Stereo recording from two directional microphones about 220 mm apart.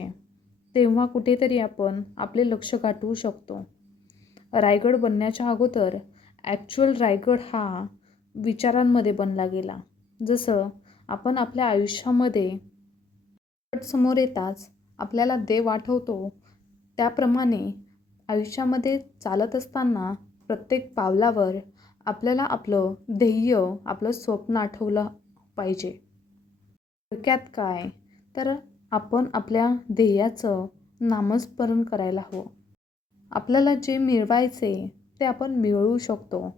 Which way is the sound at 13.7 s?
15° left (ahead or behind).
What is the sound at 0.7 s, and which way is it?
A woman's voice, 25° left (ahead or behind).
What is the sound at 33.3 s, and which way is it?
Speech, 15° left (ahead or behind).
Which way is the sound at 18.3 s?
15° left (ahead or behind).